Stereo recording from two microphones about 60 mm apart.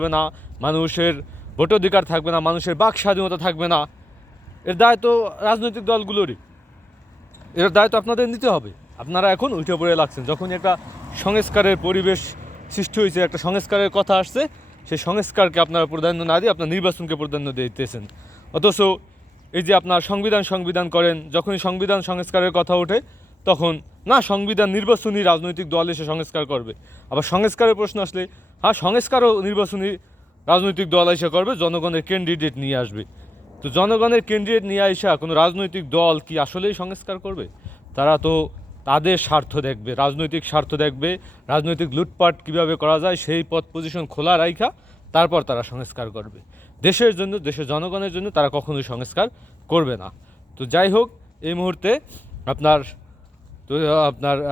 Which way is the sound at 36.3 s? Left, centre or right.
Left.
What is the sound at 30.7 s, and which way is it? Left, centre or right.
A man's voice, centre.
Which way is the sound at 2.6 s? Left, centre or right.
Left.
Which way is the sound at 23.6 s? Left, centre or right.
Left.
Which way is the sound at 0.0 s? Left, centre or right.
Left.